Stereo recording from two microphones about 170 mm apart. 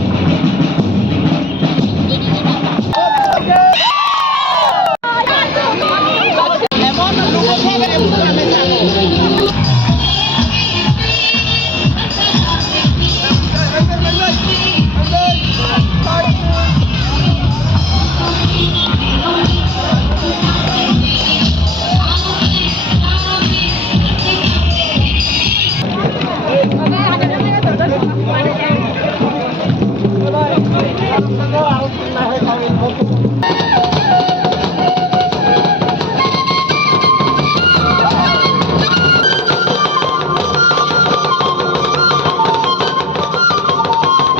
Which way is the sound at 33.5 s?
70° right (ahead or behind).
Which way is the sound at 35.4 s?
70° right (ahead or behind).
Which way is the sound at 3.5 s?
40° left (ahead or behind).